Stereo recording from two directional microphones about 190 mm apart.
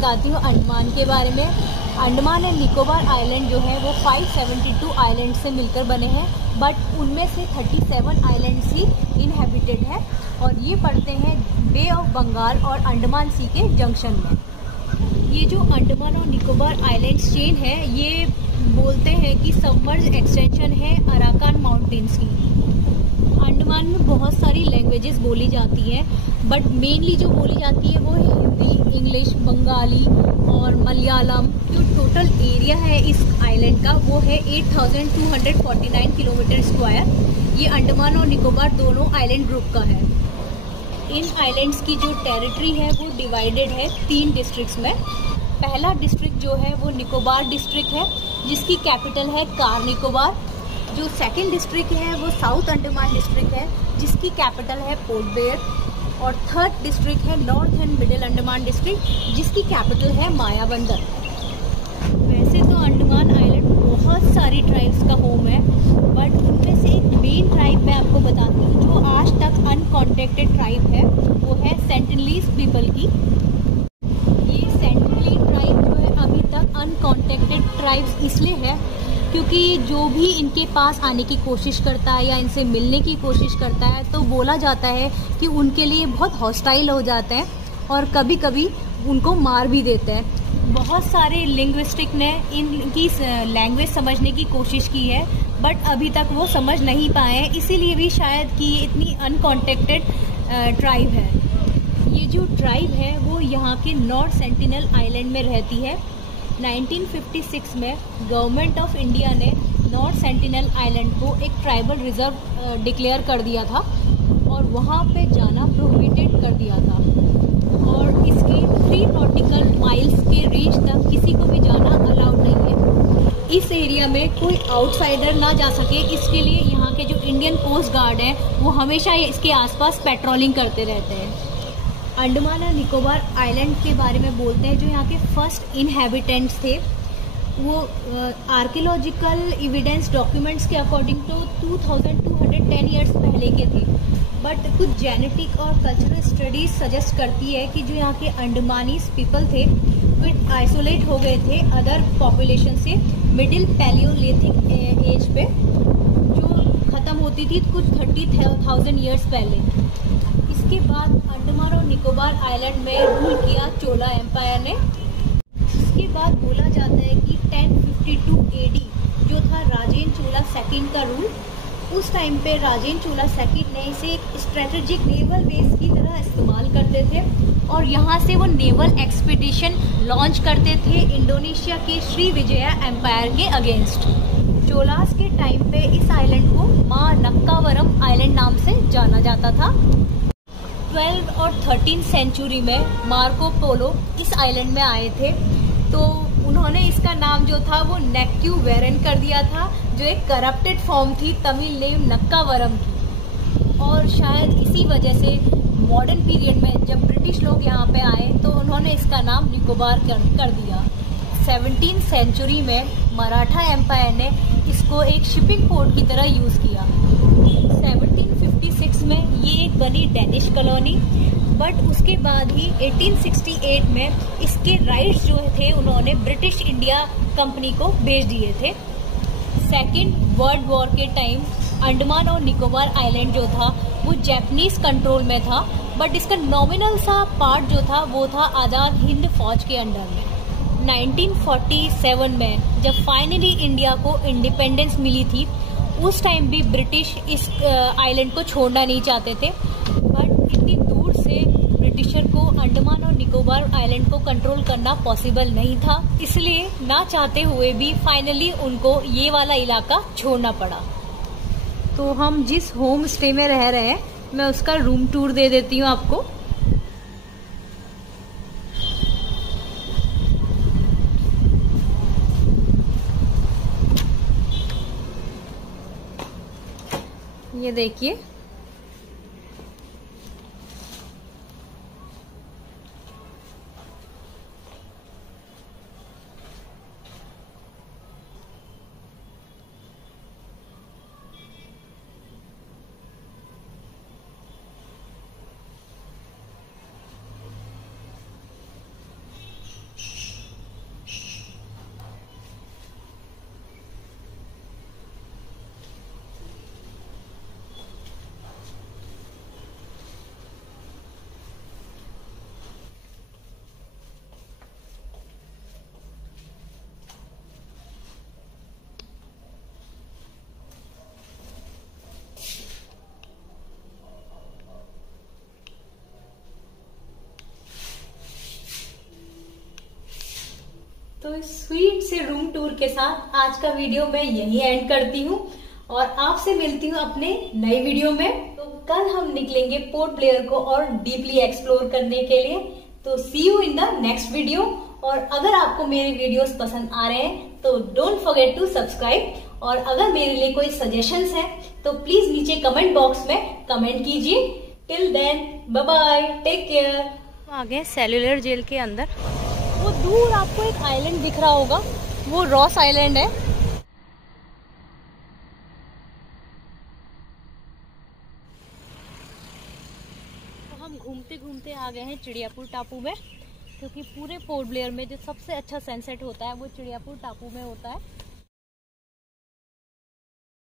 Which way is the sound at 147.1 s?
40° left (ahead or behind).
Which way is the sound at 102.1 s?
30° left (ahead or behind).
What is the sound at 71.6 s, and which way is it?
Vehicle, 35° left (ahead or behind).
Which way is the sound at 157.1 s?
30° left (ahead or behind).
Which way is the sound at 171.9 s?
35° left (ahead or behind).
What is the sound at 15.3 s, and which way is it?
Speech, 35° left (ahead or behind).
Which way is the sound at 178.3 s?
Centre (ahead or behind).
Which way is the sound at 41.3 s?
30° left (ahead or behind).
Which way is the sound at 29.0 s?
25° left (ahead or behind).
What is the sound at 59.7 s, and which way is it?
Speech, 20° left (ahead or behind).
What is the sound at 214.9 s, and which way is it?
A woman's voice, 20° right (ahead or behind).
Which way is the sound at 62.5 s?
35° left (ahead or behind).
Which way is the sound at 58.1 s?
15° left (ahead or behind).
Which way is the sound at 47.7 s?
25° left (ahead or behind).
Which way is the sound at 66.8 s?
40° left (ahead or behind).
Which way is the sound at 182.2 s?
5° left (ahead or behind).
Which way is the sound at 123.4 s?
30° left (ahead or behind).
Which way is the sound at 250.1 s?
30° right (ahead or behind).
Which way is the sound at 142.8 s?
35° left (ahead or behind).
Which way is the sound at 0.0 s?
20° left (ahead or behind).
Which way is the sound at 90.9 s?
40° left (ahead or behind).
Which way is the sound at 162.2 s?
30° left (ahead or behind).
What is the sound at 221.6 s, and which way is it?
A woman's voice, 45° right (ahead or behind).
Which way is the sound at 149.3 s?
40° left (ahead or behind).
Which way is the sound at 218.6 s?
30° right (ahead or behind).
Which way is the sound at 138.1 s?
40° left (ahead or behind).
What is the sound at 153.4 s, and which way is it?
A woman's voice, 30° left (ahead or behind).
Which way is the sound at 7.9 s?
15° left (ahead or behind).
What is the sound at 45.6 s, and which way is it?
Speech, 25° left (ahead or behind).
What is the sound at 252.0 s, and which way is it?
Vehicle, 30° right (ahead or behind).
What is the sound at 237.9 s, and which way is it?
Speech, 30° right (ahead or behind).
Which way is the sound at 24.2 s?
30° left (ahead or behind).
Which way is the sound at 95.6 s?
40° left (ahead or behind).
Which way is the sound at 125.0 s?
30° left (ahead or behind).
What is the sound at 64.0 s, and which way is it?
Speech, 40° left (ahead or behind).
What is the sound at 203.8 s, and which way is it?
A woman's voice, 20° right (ahead or behind).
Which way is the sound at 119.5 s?
30° left (ahead or behind).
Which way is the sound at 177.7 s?
15° left (ahead or behind).